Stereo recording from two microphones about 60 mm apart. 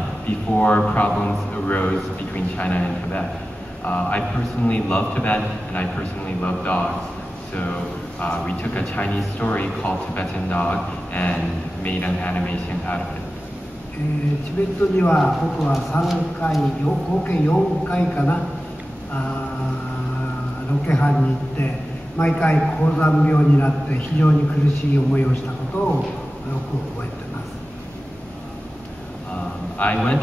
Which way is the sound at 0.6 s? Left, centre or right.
Left.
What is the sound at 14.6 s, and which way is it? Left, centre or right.
Speech, left.